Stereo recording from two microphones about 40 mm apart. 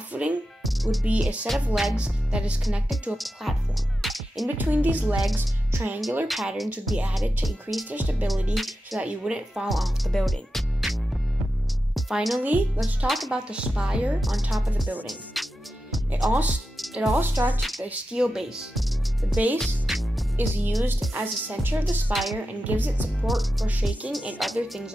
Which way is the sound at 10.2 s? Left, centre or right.
Centre.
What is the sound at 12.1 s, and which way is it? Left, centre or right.
Speech, centre.